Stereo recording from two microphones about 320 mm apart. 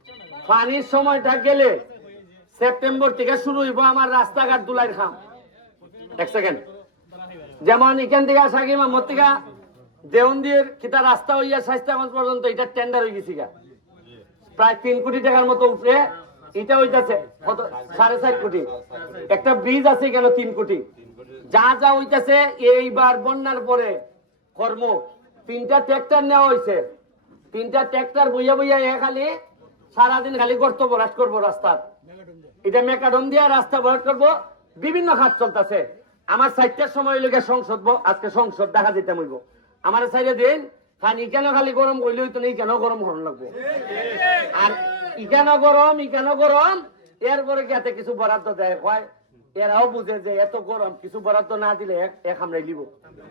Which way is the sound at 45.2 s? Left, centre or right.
Centre.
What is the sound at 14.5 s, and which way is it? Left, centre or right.
A man's voice, centre.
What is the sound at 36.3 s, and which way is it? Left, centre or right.
A woman's voice, centre.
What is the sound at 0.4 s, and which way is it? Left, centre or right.
Speech, centre.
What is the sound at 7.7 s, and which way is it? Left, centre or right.
Speech, centre.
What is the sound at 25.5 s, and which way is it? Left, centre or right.
A man's voice, centre.